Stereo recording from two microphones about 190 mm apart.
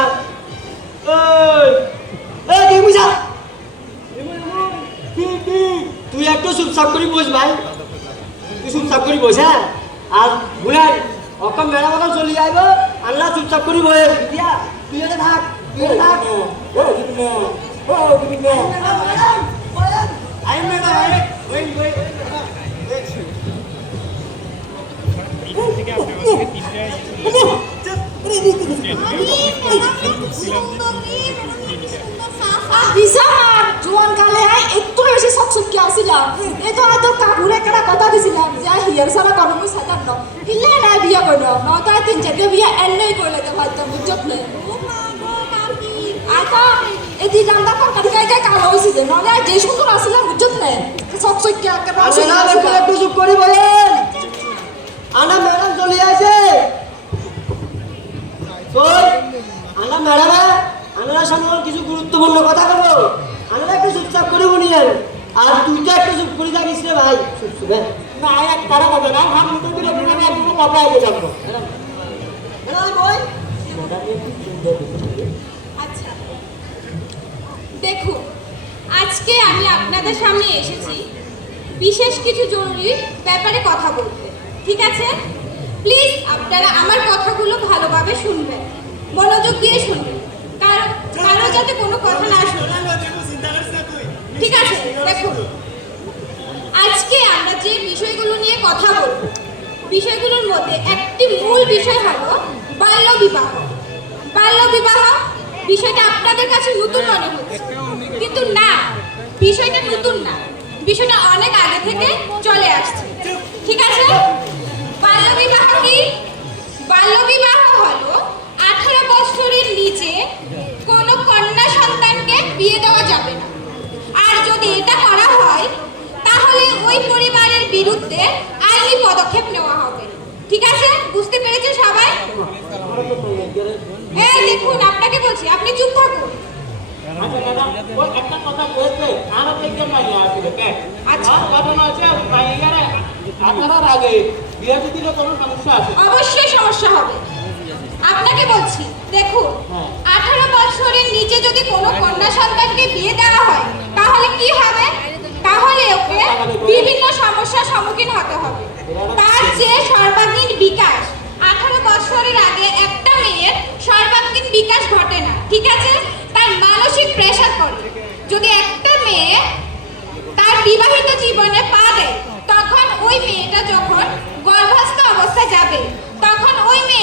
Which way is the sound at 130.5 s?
45° left (ahead or behind).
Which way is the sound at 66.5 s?
40° left (ahead or behind).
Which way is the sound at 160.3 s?
15° left (ahead or behind).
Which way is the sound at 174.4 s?
40° left (ahead or behind).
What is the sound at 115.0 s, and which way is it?
Music, 60° left (ahead or behind).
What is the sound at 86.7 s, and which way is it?
Speech, 45° left (ahead or behind).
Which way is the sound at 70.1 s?
40° left (ahead or behind).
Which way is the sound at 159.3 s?
15° left (ahead or behind).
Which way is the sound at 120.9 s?
40° left (ahead or behind).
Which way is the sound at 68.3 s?
40° left (ahead or behind).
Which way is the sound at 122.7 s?
45° left (ahead or behind).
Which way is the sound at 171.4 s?
35° left (ahead or behind).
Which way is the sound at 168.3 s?
40° left (ahead or behind).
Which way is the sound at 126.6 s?
45° left (ahead or behind).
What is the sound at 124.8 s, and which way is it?
Speech, 40° left (ahead or behind).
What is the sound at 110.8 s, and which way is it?
A woman's voice, 35° left (ahead or behind).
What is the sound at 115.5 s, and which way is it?
Children playing, 45° left (ahead or behind).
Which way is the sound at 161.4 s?
40° left (ahead or behind).